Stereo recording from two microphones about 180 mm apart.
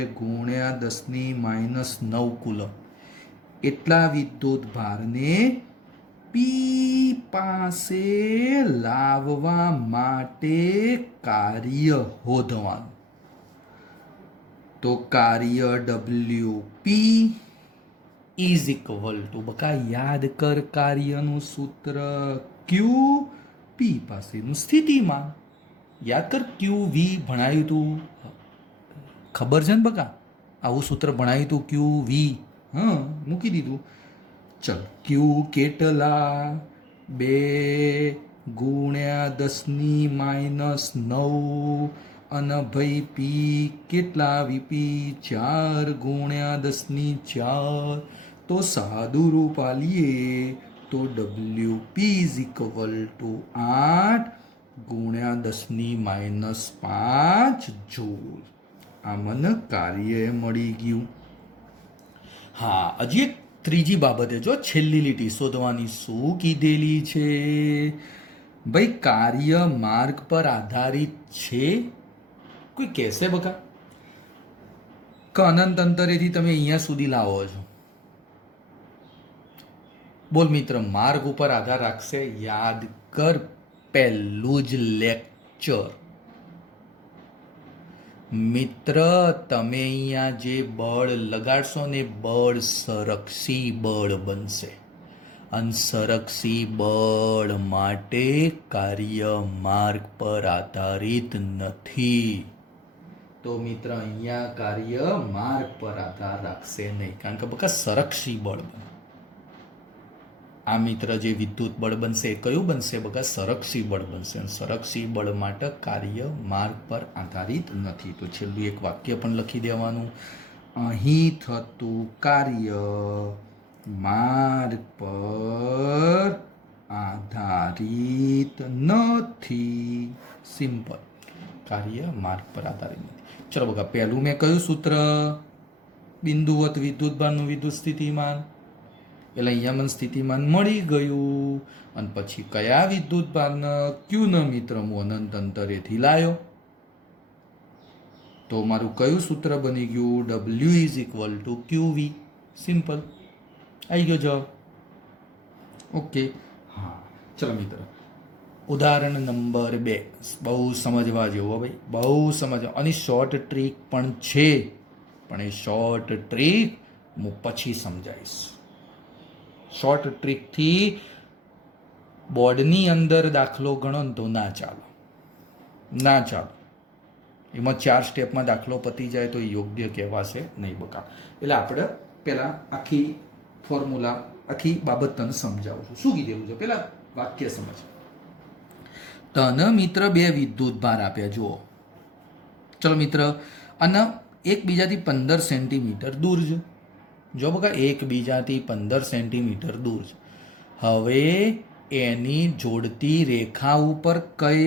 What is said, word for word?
ગુણ્યા દસની માઇનસ નવ કુલમ એટલા વિદ્યુત ભારને પી પાસે લાવવા માટે કાર્ય શોધવાનું. તો કાર્ય W P is equal to, બકા યાદ કર કાર્યનું સૂત્ર ક્યુ પી પાસેનું સ્થિતિમાન. યાદ કર ક્યુ વી ભણાયું તું, ખબર છે ને બકા? આવું સૂત્ર ભણાયું તું ક્યુ વી. હા, મૂકી દીધું. ચલ, ક્યુ કેટલા? બે ગુણ્યા દસની માઇનસ નવ અને ભાઈ પી કેટલા? વીપી ચાર ગુણ્યા દસની ચાર. તો સાદું રૂપ આલીએ તો W P is equal to આઠ ગુણ્યા દસની માઇનસ પાંચ જૂલ. આ મને કાર્ય મળી ગયું. હા, હજી એક ત્રીજી બાબતે જો છેલ્લી લીટી શોધવાની. શું કીધેલી છે ભાઈ? કાર્ય માર્ગ પર આધારિત છે. કોઈ કહેશે બકા કે અનંત અંતરેથી તમે અહીંયા સુધી લાવો છો? બોલ મિત્ર, માર્ગ ઉપર આધાર રાખશે? યાદ કર પહેલું જ લેક્ચર. મિત્ર, તમે અહીંયા જે બળ લગાડશો ને બળ સંરક્ષી બળ બનશે. અને સંરક્ષી બળ માટે કાર્ય માર્ગ પર આધારિત નથી. તો મિત્ર, અહીંયા કાર્ય માર્ગ પર આધાર રાખશે નહીં, કારણ કે બકા સંરક્ષી બળ બને. આ મિત્ર જે વિદ્યુત બળ બનશે એ કયું બનશે બકા? સંરક્ષી બળ બનશે. સંરક્ષી બળ માટે કાર્ય માર્ગ પર આધારિત નથી. તો છેલ્લું એક વાક્ય પણ લખી દેવાનું. અહીં થતું કાર્ય માર્ગ પર આધારિત નથી. સિમ્પલ. કાર્ય માર્ગ પર આધારિત નથી. ચલો બકા, પહેલું મેં કયું સૂત્ર? બિંદુવત વિદ્યુતભારનું વિદ્યુત સ્થિતિમાન. એટલે અહીંયા મને સ્થિતિમાન મળી ગયું. અને પછી કયા વિદ્યુત ભારના ક્યુના મિત્ર હું અનંત અંતરેથી લાયો. તો મારું કયું સૂત્ર બની ગયું? W is equal to Q V. Simple. આવી ગયો જવાબ. ઓકે. હા, ચલો મિત્ર, ઉદાહરણ નંબર બે. બહુ સમજવા જેવો ભાઈ, બહુ સમજવા. અને શોર્ટ ટ્રીક પણ છે, પણ એ શોર્ટ ટ્રીક હું પછી સમજાવીશ. શોર્ટ ટ્રીકથી બોર્ડની અંદર દાખલો ગણો ને તો ના ચાલો, ના ચાલો. એમાં ચાર સ્ટેપમાં દાખલો પતી જાય તો યોગ્ય કહેવાશે નહીં બકા. એટલે આપણે પહેલાં આખી ફોર્મ્યુલા, આખી બાબત તને સમજાવું છું. શું કીધેલું છે પહેલાં વાક્ય સમજ. તને મિત્ર બે વિદ્યુત ભાર આપ્યા જુઓ. ચલો મિત્ર, અને એકબીજાથી પંદર સેન્ટીમીટર દૂર છે. જો બકા, એકબીજાથી પંદર સેન્ટીમીટર દૂર છે. હવે એની જોડતી રેખા ઉપર કઈ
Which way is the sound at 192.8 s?
70° left (ahead or behind).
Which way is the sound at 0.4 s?
60° left (ahead or behind).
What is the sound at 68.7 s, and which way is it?
Speech, 60° left (ahead or behind).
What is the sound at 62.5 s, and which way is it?
Speech, 40° left (ahead or behind).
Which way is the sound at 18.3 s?
45° left (ahead or behind).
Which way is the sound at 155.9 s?
45° left (ahead or behind).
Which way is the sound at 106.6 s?
50° left (ahead or behind).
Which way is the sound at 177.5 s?
45° left (ahead or behind).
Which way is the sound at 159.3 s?
40° left (ahead or behind).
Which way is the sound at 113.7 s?
45° left (ahead or behind).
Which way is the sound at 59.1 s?
55° left (ahead or behind).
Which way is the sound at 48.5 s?
60° left (ahead or behind).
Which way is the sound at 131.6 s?
45° left (ahead or behind).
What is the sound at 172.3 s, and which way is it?
Speech, 35° left (ahead or behind).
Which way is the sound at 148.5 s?
50° left (ahead or behind).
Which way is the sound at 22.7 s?
60° left (ahead or behind).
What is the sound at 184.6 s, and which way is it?
A man's voice, 50° left (ahead or behind).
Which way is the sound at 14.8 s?
55° left (ahead or behind).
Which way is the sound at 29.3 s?
55° left (ahead or behind).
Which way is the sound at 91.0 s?
45° left (ahead or behind).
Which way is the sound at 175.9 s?
45° left (ahead or behind).